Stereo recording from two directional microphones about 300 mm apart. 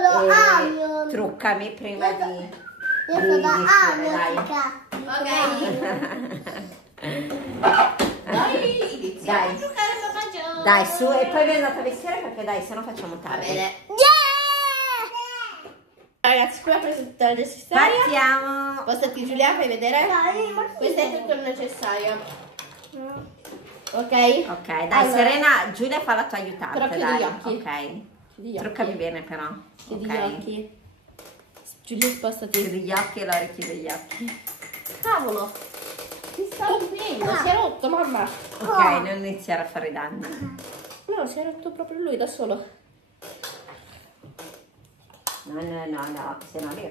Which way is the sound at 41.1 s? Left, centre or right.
Centre.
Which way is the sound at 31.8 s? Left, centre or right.
Centre.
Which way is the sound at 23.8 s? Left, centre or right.
Right.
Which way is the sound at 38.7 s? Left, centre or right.
Centre.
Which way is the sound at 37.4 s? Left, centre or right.
Centre.